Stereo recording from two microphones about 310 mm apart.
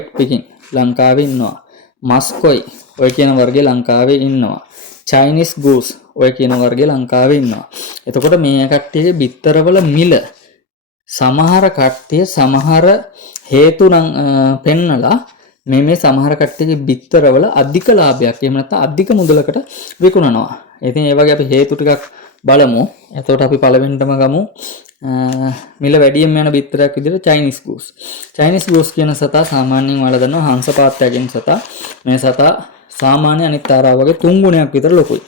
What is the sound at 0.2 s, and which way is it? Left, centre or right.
Speech, left.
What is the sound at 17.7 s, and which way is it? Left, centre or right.
Speech, left.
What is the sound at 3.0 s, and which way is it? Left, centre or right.
Speech, left.